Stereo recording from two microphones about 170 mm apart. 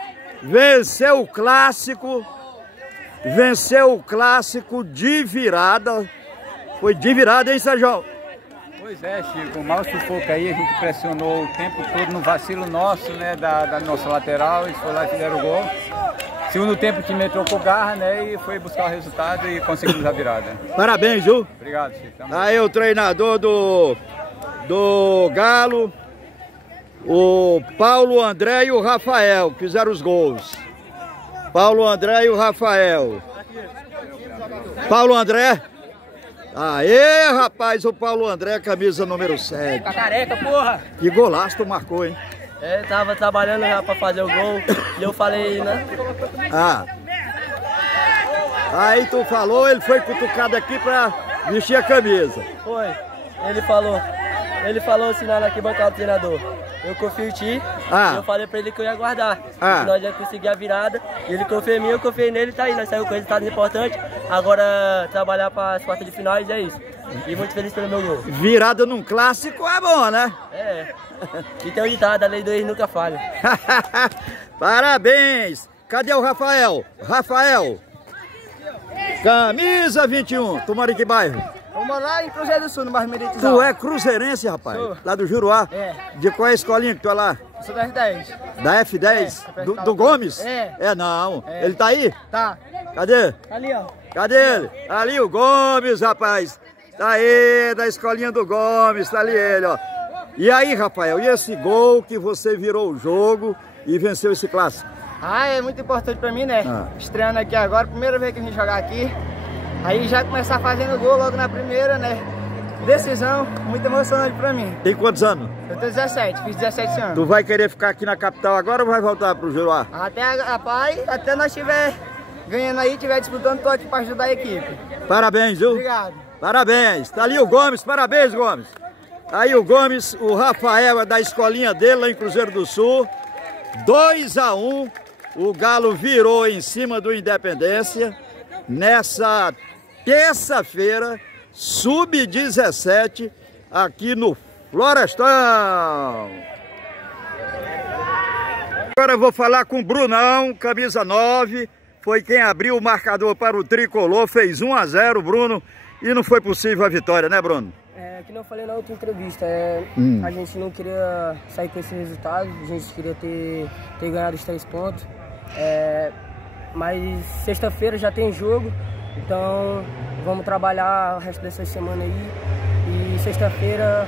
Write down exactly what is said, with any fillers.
Venceu o clássico, venceu o clássico de virada. Foi de virada, hein, Sérgio? Pois é, Chico, o mal sufoco aí, a gente pressionou o tempo todo no vacilo nosso, né, da, da nossa lateral, eles foram lá e fizeram o gol. Segundo tempo o time entrou com garra, né, e foi buscar o resultado e conseguimos a virada. Parabéns, Ju. Obrigado, Chico. Tamo aí o treinador do, do Galo, o Paulo André e o Rafael, que fizeram os gols. Paulo André e o Rafael. Paulo André. Aê, rapaz, o Paulo André, camisa número sete. Tá careca, porra! Que golaço tu marcou, hein? É, tava trabalhando já pra fazer o gol e eu falei, né? Ah. Aí tu falou, ele foi cutucado aqui pra vestir a camisa. Foi. Ele falou, ele falou assim lá na arquibancada do treinador. Eu confio em ti, ah. eu falei pra ele que eu ia guardar. Ah. Nós ia conseguir a virada. Ele confiou em mim, eu confiei nele, tá aí. Nós saímos com resultados importantes. Agora trabalhar para as quartas de finais é isso. E muito feliz pelo meu gol. Virada num clássico é bom, né? É. E tem um ditado, a lei do ex nunca falha. Parabéns! Cadê o Rafael? Rafael! Camisa vinte e um. Tu mora em que bairro? Eu moro lá em Cruzeiro do Sul, no bairro Meritizal. Tu é cruzeirense, rapaz? Sou. Lá do Juruá? É. De qual é a escolinha que tu é lá? Eu sou da F dez. Da F dez? É, do, do Gomes? É. É, não. É. Ele tá aí? Tá. Cadê? Ali, ó. Cadê ele? Ali o Gomes, rapaz. Tá aí, da escolinha do Gomes, tá ali ele, ó. E aí, Rafael, e esse gol que você virou o jogo e venceu esse clássico? Ah, é muito importante pra mim, né? Ah. Estreando aqui agora, primeira vez que a gente jogar aqui. Aí já começar fazendo gol logo na primeira, né? Decisão, muito emocionante pra mim. Tem quantos anos? Eu tenho dezessete, fiz dezessete anos. Tu vai querer ficar aqui na capital agora ou vai voltar pro Juruá? Até, rapaz, até nós estiver ganhando aí, estiver disputando, tô aqui pra ajudar a equipe. Parabéns, viu? Obrigado. Parabéns. Tá ali o Gomes, parabéns, Gomes. Aí o Gomes, o Rafael é da escolinha dele lá em Cruzeiro do Sul. dois a um, o Galo virou em cima do Independência. Nessa terça-feira, sub dezessete, aqui no Florestão. Agora eu vou falar com o Brunão, camisa nove. Foi quem abriu o marcador para o Tricolor, fez um a zero, Bruno. E não foi possível a vitória, né, Bruno? É, que não falei na outra entrevista, é, hum. a gente não queria sair com esse resultado, a gente queria ter, ter ganhado os três pontos. É, mas sexta-feira já tem jogo, então vamos trabalhar o resto dessa semana aí. E sexta-feira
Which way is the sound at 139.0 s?
45° left (ahead or behind).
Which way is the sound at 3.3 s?
10° left (ahead or behind).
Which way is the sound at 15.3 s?
20° left (ahead or behind).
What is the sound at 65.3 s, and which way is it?
Speech, 5° left (ahead or behind).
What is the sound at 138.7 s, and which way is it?
Speech, 25° left (ahead or behind).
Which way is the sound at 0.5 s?
10° left (ahead or behind).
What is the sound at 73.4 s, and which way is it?
Speech, 10° left (ahead or behind).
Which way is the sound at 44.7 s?
20° left (ahead or behind).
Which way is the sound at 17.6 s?
15° left (ahead or behind).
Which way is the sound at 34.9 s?
Centre (ahead or behind).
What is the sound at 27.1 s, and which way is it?
Speech, 10° right (ahead or behind).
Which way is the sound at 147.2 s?
25° left (ahead or behind).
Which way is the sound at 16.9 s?
35° left (ahead or behind).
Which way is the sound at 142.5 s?
20° left (ahead or behind).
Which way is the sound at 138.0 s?
35° left (ahead or behind).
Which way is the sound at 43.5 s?
Centre (ahead or behind).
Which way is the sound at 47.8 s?
70° left (ahead or behind).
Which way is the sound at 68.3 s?
10° left (ahead or behind).